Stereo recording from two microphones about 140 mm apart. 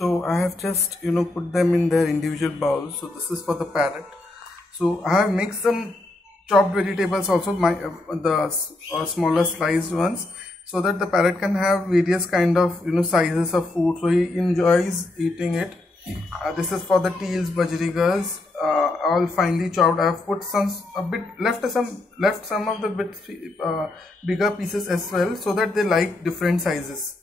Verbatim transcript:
So I have just you know put them in their individual bowls. So this is for the parrot. So I have mixed some chopped vegetables also, my uh, the uh, smaller sliced ones, so that the parrot can have various kind of you know sizes of food, so he enjoys eating it. Uh, this is for the teals, budgerigas, uh, all finely chopped. I have put some a bit left some left some of the bit uh, bigger pieces as well, so that they like different sizes.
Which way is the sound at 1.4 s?
15° left (ahead or behind).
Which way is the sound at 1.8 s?
Centre (ahead or behind).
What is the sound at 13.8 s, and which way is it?
Speech, centre (ahead or behind).